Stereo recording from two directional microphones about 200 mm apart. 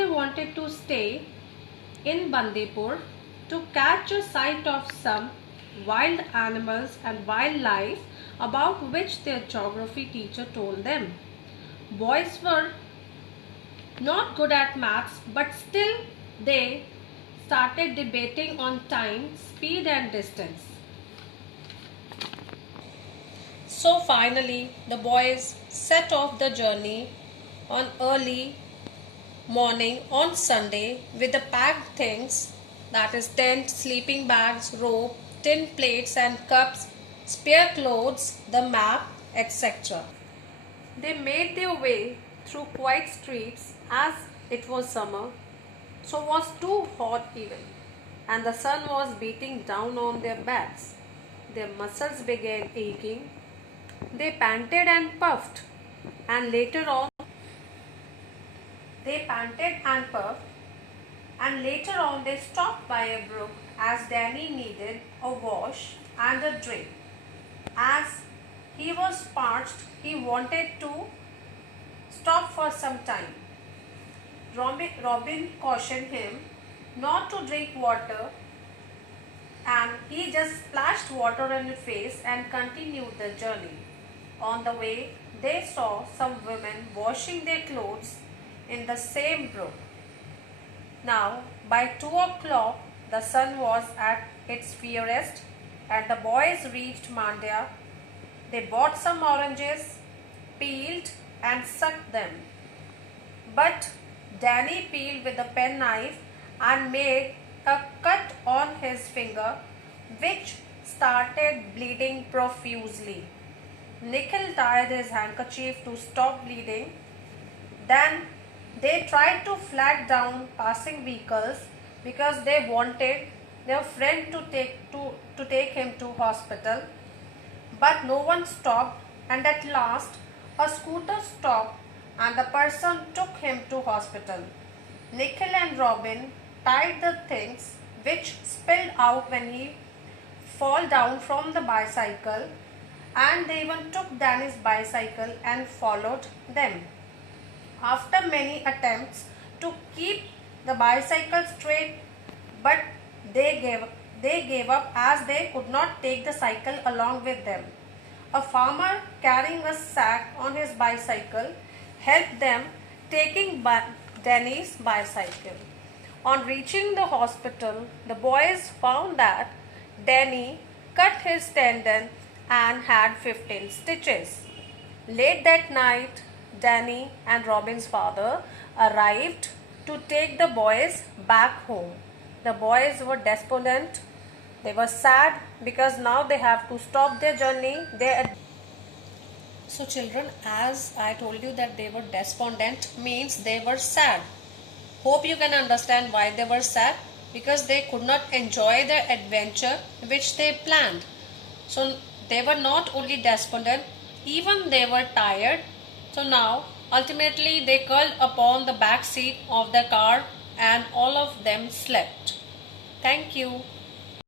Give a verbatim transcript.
They wanted to stay in Bandipur to catch a sight of some wild animals and wildlife about which their geography teacher told them. Boys were not good at maths, but still they started debating on time, speed and distance. So finally the boys set off the journey on early morning on Sunday with the packed things, that is tent, sleeping bags, rope, tin plates and cups, spare clothes, the map, et cetera. They made their way through quiet streets as it was summer, so was too hot even, and the sun was beating down on their backs. Their muscles began aching. They panted and puffed, and later on they panted and puffed, and later on they stopped by a brook as Danny needed a wash and a drink. As he was parched, he wanted to stop for some time. Robin, Robin cautioned him not to drink water, and he just splashed water on his face and continued the journey. On the way, they saw some women washing their clothes in the same brook. Now, by two o'clock, the sun was at its fiercest, and the boys reached Mandya. They bought some oranges, peeled and sucked them. But Danny peeled with a penknife and made a cut on his finger, which started bleeding profusely. Nikhil tied his handkerchief to stop bleeding. Then they tried to flag down passing vehicles because they wanted their friend to take, to, to take him to hospital. But no one stopped, and at last a scooter stopped and the person took him to hospital. Nikhil and Robin tied the things which spilled out when he fell down from the bicycle, and they even took Danny's bicycle and followed them. After many attempts to keep the bicycle straight, but they gave, they gave up as they could not take the cycle along with them. A farmer carrying a sack on his bicycle helped them taking Danny's bicycle. On reaching the hospital, the boys found that Danny cut his tendon and had fifteen stitches. Late that night, Danny and Robin's father arrived to take the boys back home. The boys were despondent. They were sad because now they have to stop their journey. They so children, as I told you that they were despondent means they were sad. Hope you can understand why they were sad, because they could not enjoy their adventure which they planned. So they were not only despondent, even they were tired. So now ultimately they curled upon the back seat of the car and all of them slept. Thank you.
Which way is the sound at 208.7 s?
40° left (ahead or behind).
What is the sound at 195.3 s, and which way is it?
A woman's voice, 40° left (ahead or behind).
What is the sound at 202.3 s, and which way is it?
A woman's voice, 40° left (ahead or behind).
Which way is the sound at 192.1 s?
40° left (ahead or behind).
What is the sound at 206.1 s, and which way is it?
A woman's voice, 30° left (ahead or behind).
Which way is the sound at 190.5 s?
35° left (ahead or behind).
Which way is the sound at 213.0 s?
30° left (ahead or behind).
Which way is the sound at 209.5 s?
30° left (ahead or behind).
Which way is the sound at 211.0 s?
30° left (ahead or behind).